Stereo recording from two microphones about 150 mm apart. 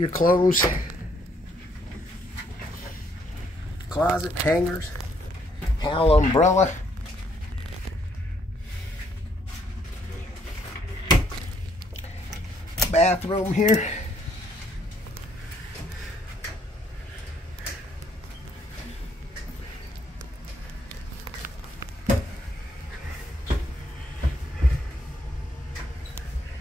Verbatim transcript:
Your clothes, closet, hangers, Hal umbrella. Bathroom here.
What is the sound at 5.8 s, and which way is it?
Speech, 35° left (ahead or behind).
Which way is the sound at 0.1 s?
70° left (ahead or behind).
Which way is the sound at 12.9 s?
45° left (ahead or behind).